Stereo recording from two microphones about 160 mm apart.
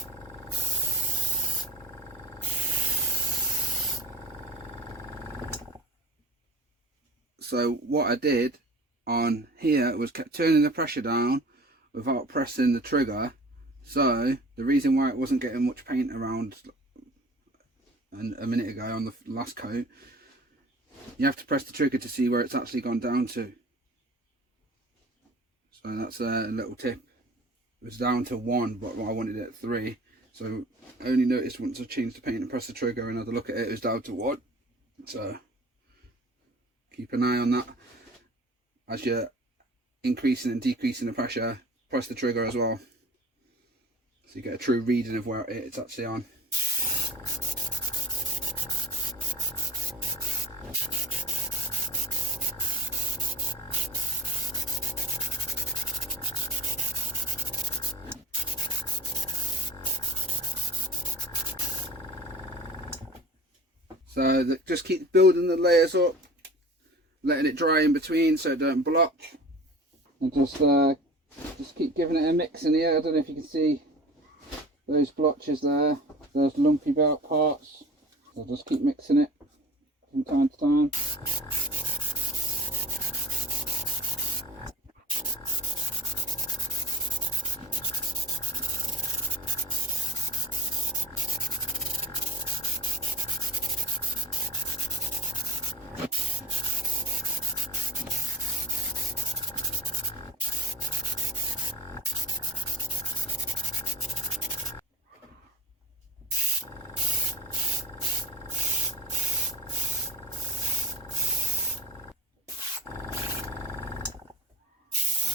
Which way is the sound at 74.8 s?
75° right (ahead or behind).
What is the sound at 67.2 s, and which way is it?
Speech, 85° right.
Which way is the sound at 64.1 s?
75° right (ahead or behind).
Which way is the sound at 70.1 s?
70° right (ahead or behind).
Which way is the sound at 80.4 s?
65° right (ahead or behind).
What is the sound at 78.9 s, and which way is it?
Speech, 70° right (ahead or behind).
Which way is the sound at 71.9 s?
75° right (ahead or behind).